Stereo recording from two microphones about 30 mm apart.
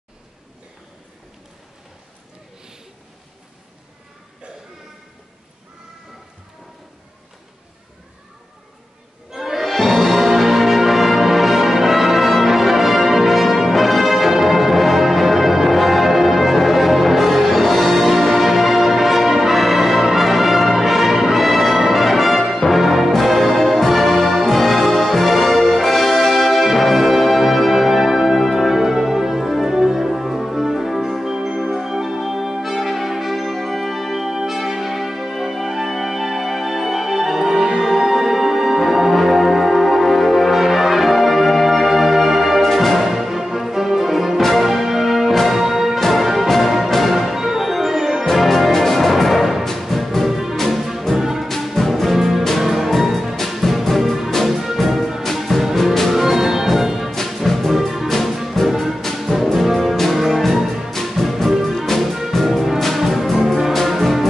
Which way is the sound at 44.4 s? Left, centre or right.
Centre.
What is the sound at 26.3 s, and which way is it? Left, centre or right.
Brass instrument, centre.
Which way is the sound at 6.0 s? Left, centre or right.
Centre.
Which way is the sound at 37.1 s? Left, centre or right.
Centre.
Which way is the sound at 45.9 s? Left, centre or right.
Centre.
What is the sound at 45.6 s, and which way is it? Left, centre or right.
Music, centre.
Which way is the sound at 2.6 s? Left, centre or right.
Centre.